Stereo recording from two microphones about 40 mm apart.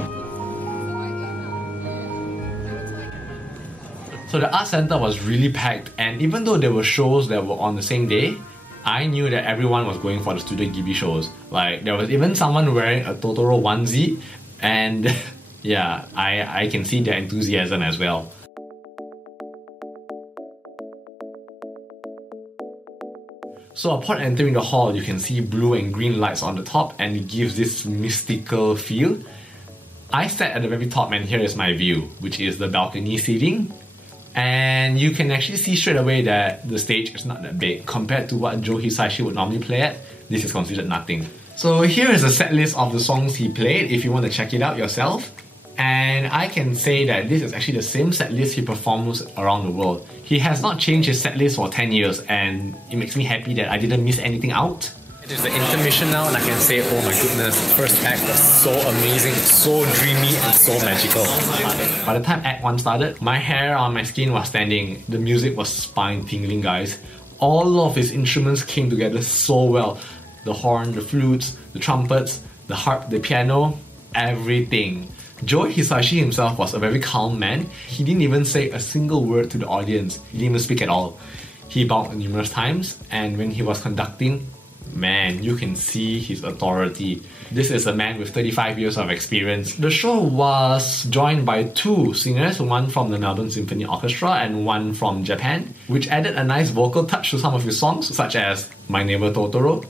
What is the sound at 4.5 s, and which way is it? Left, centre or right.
Speech, centre.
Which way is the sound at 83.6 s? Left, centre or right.
Centre.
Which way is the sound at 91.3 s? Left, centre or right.
Centre.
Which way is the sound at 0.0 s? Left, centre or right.
Left.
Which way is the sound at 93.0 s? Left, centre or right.
Centre.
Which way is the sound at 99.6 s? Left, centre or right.
Centre.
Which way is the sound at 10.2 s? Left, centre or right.
Centre.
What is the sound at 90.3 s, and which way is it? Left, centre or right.
Speech, centre.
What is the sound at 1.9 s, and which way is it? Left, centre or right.
Music, right.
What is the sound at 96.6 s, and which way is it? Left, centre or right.
Speech, right.